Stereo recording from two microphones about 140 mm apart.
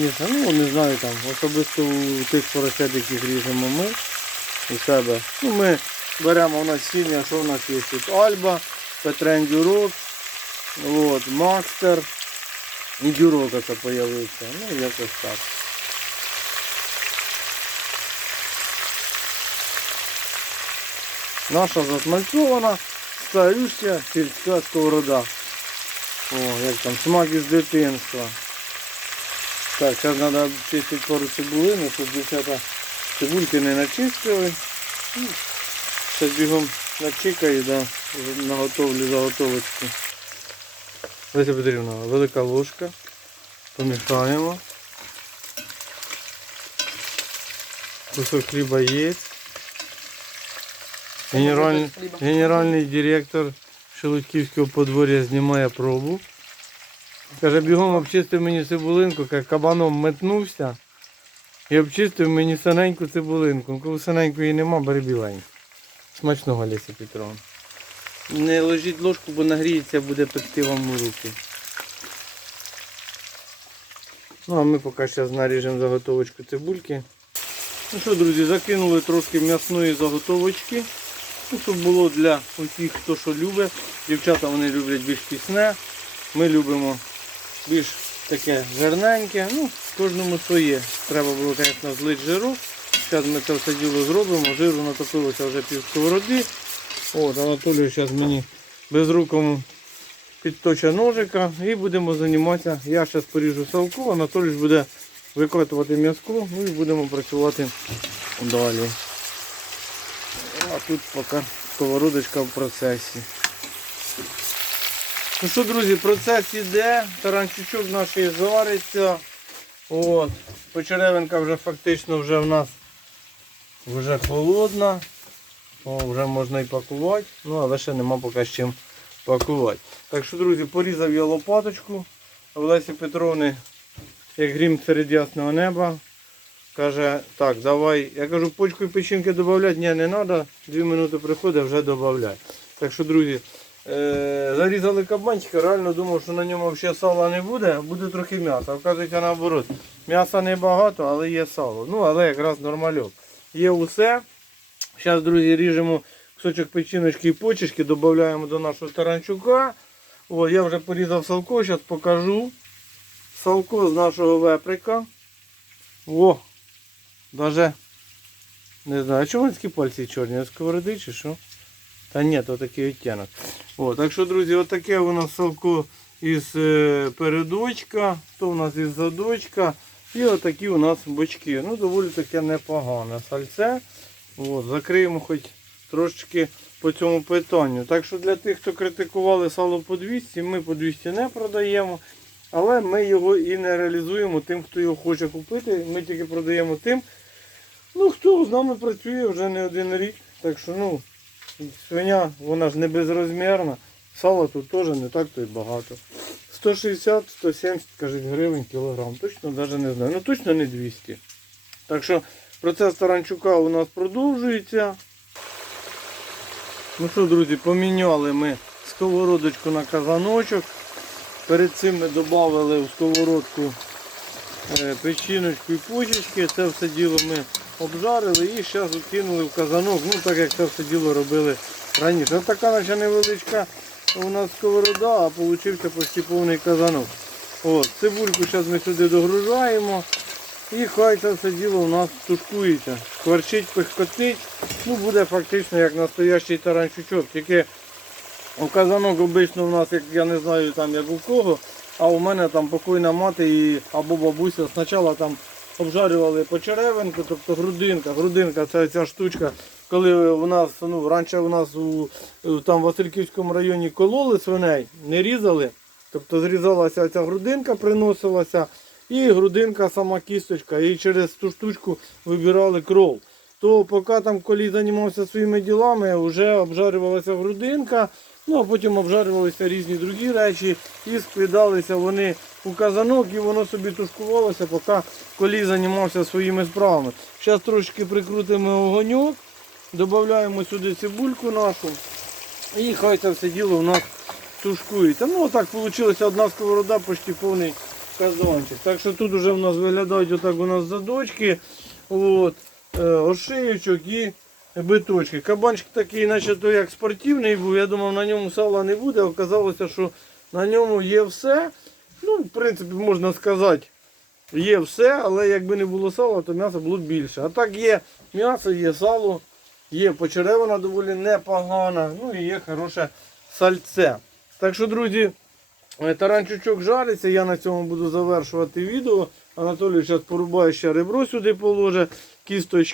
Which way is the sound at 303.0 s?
15° right (ahead or behind).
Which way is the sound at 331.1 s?
10° left (ahead or behind).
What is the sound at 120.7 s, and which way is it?
Speech, 5° right (ahead or behind).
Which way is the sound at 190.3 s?
5° left (ahead or behind).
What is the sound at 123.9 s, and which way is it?
Speech, 35° left (ahead or behind).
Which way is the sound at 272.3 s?
55° right (ahead or behind).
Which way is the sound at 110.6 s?
10° left (ahead or behind).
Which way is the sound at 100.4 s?
20° left (ahead or behind).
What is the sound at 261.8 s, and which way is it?
Speech, 35° right (ahead or behind).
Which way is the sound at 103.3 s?
5° right (ahead or behind).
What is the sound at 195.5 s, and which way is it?
Speech, 35° left (ahead or behind).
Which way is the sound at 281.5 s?
15° right (ahead or behind).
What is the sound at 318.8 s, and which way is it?
Speech, 30° right (ahead or behind).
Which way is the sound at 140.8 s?
20° right (ahead or behind).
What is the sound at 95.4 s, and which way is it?
Speech, 10° left (ahead or behind).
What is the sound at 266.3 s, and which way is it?
Speech, 25° right (ahead or behind).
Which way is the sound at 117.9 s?
20° right (ahead or behind).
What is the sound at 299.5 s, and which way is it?
Speech, 35° left (ahead or behind).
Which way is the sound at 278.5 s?
55° right (ahead or behind).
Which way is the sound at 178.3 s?
15° left (ahead or behind).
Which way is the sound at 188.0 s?
15° left (ahead or behind).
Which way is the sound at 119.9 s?
15° left (ahead or behind).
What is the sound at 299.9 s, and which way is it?
Speech, 15° left (ahead or behind).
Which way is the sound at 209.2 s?
15° left (ahead or behind).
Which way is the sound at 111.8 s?
Centre (ahead or behind).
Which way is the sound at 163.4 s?
20° left (ahead or behind).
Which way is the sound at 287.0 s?
55° right (ahead or behind).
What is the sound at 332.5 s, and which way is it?
Speech, 5° right (ahead or behind).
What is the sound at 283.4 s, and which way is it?
Speech, 25° right (ahead or behind).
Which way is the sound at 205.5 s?
20° left (ahead or behind).